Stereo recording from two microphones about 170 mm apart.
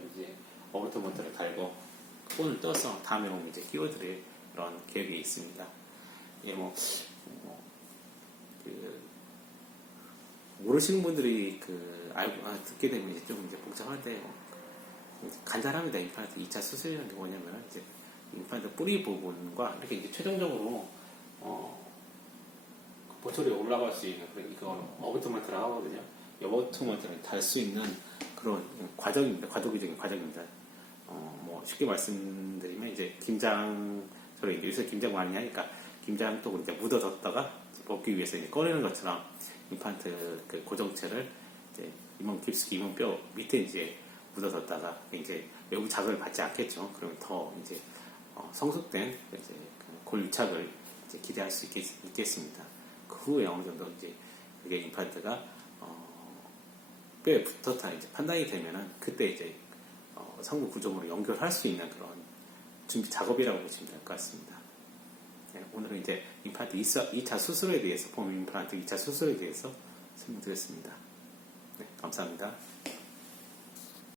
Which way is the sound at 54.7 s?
15° right (ahead or behind).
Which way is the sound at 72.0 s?
20° right (ahead or behind).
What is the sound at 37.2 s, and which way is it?
Speech, 15° right (ahead or behind).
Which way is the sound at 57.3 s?
15° right (ahead or behind).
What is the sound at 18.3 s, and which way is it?
Speech, 20° right (ahead or behind).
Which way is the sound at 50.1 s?
15° right (ahead or behind).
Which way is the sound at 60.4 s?
15° right (ahead or behind).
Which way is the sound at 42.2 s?
15° right (ahead or behind).